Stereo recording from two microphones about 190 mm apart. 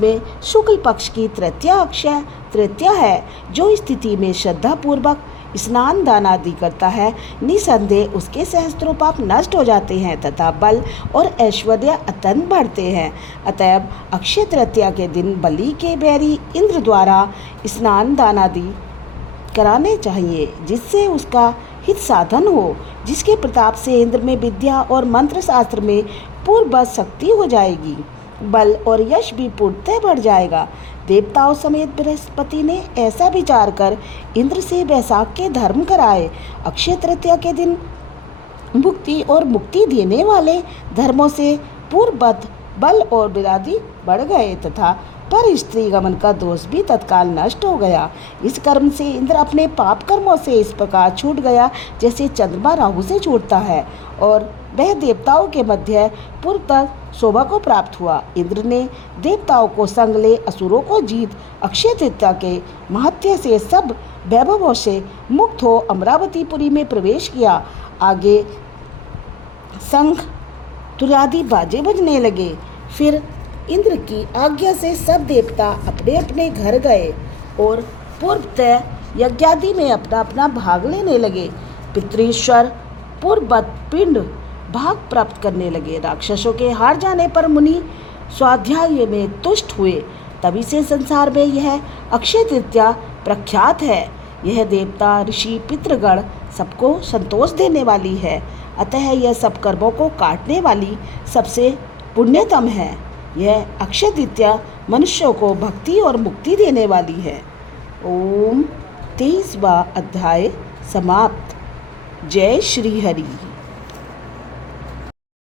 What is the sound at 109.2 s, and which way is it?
A woman's voice, 30° left (ahead or behind).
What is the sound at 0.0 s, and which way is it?
A woman's voice, 20° left (ahead or behind).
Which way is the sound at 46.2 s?
40° left (ahead or behind).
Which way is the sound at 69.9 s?
40° left (ahead or behind).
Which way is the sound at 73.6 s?
40° left (ahead or behind).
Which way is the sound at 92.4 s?
30° left (ahead or behind).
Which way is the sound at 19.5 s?
40° left (ahead or behind).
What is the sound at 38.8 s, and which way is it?
A woman's voice, 35° left (ahead or behind).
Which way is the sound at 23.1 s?
40° left (ahead or behind).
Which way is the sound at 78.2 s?
40° left (ahead or behind).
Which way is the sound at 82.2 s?
10° right (ahead or behind).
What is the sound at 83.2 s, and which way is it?
A woman's voice, 25° left (ahead or behind).